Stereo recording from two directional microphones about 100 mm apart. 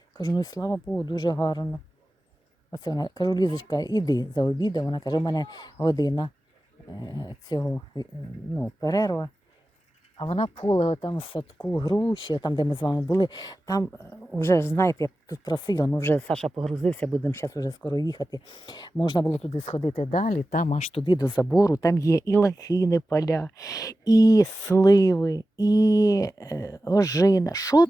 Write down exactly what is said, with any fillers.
Кажу, ну слава Богу, дуже гарно. Оце вона, кажу, Лізочка, іди за обідом. Вона каже, у мене година цього, ну, перерва. А вона поле там в садку груші, там, де ми з вами були, там вже, знаєте, я тут просила, ми вже, Саша погрузився, будемо зараз вже скоро їхати. Можна було туди сходити далі, там аж туди до забору, там є і лохини поля, і сливи, і ожина. Що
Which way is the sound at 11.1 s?
60° left (ahead or behind).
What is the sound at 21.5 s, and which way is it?
Speech, 35° left (ahead or behind).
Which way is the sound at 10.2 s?
80° left.